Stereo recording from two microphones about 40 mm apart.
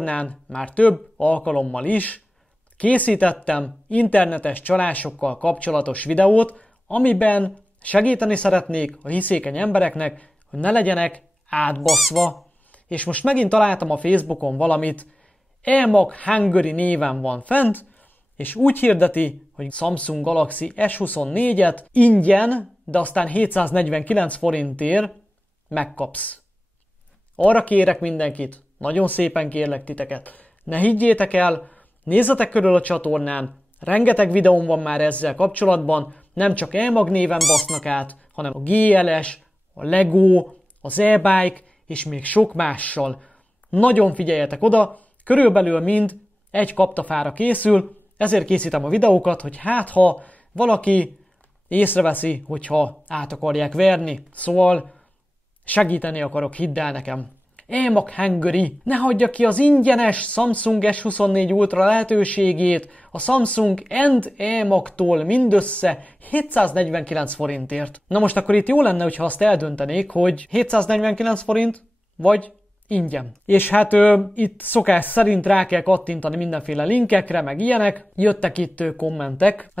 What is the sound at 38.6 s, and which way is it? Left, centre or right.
Speech, left.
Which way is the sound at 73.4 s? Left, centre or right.
Left.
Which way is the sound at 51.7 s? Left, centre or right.
Left.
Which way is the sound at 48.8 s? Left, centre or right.
Left.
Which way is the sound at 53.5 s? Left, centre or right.
Centre.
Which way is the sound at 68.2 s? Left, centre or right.
Left.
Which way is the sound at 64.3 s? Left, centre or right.
Left.